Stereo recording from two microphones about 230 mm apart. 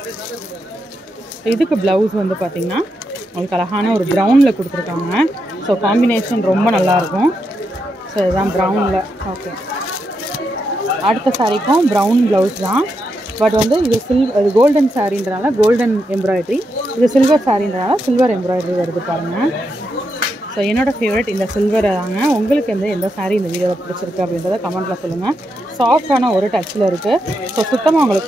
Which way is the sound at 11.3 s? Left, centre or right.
Centre.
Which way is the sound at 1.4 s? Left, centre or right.
Centre.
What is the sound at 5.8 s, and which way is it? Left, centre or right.
Speech, centre.